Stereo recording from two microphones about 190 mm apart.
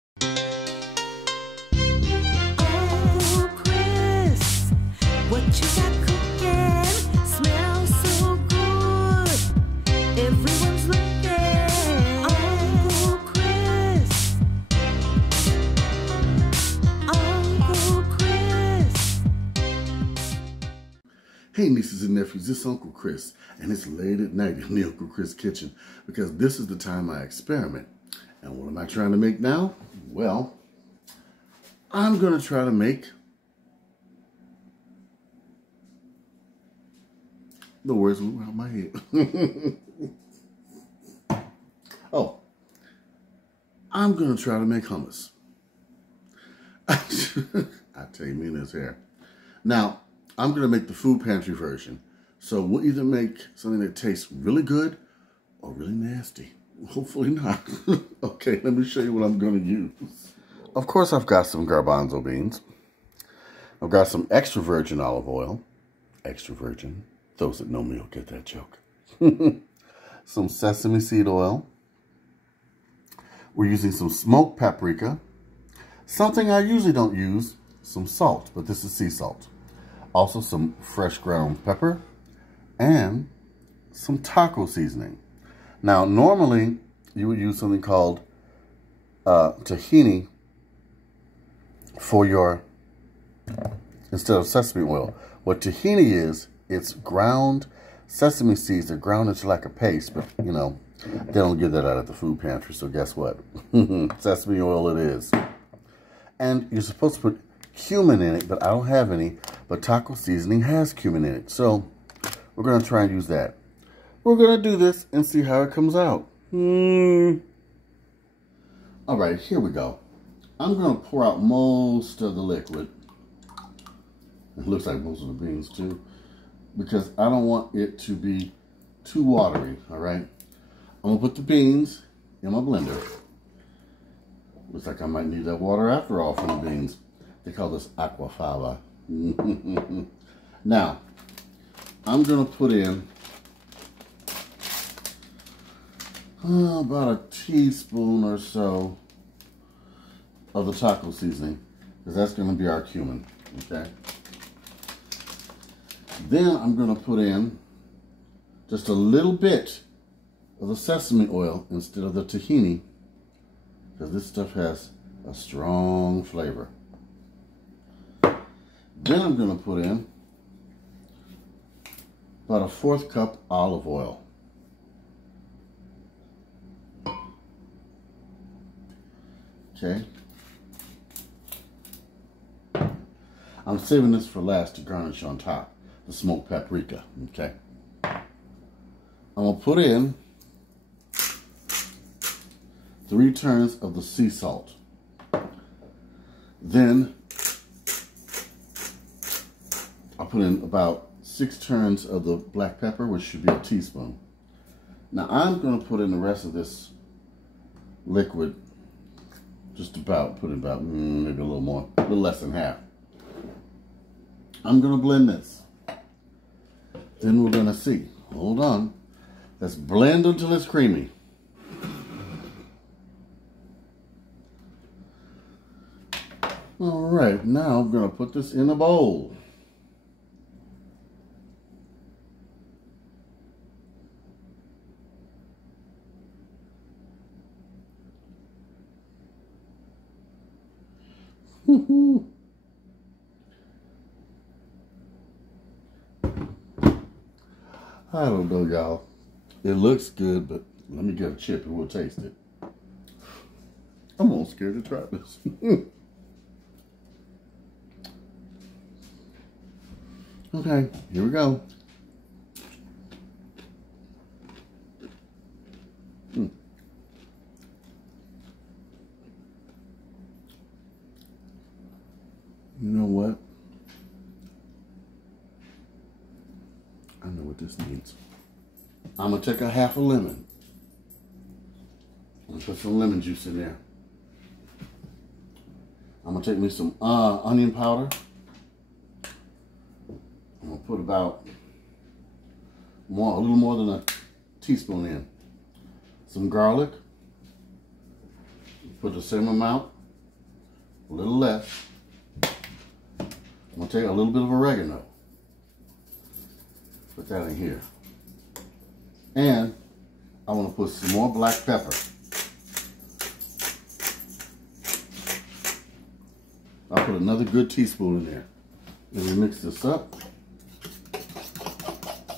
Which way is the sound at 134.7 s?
25° left (ahead or behind).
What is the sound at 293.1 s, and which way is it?
Speech, 25° left (ahead or behind).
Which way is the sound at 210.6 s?
20° left (ahead or behind).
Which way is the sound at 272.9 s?
10° left (ahead or behind).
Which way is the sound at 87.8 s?
Centre (ahead or behind).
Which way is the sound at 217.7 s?
25° left (ahead or behind).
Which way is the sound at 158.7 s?
25° left (ahead or behind).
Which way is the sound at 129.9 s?
20° left (ahead or behind).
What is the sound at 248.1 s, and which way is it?
Speech, 20° left (ahead or behind).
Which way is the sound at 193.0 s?
20° left (ahead or behind).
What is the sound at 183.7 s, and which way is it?
Speech, 20° left (ahead or behind).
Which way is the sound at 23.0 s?
Centre (ahead or behind).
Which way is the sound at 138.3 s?
25° left (ahead or behind).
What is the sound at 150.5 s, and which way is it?
Speech, 25° left (ahead or behind).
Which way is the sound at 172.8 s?
25° left (ahead or behind).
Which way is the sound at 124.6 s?
20° left (ahead or behind).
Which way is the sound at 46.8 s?
Centre (ahead or behind).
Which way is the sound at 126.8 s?
25° left (ahead or behind).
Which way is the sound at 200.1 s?
25° left (ahead or behind).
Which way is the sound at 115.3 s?
15° right (ahead or behind).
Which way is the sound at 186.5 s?
30° left (ahead or behind).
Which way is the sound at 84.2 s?
5° right (ahead or behind).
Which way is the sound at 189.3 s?
30° left (ahead or behind).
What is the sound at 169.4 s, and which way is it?
Speech, 25° left (ahead or behind).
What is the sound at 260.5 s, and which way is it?
Speech, 5° left (ahead or behind).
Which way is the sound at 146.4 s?
25° left (ahead or behind).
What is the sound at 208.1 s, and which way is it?
Speech, 25° left (ahead or behind).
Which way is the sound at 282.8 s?
25° left (ahead or behind).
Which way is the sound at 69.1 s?
Centre (ahead or behind).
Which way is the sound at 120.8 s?
25° left (ahead or behind).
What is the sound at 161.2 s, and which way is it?
Speech, 30° left (ahead or behind).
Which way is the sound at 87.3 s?
15° right (ahead or behind).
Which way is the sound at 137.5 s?
25° left (ahead or behind).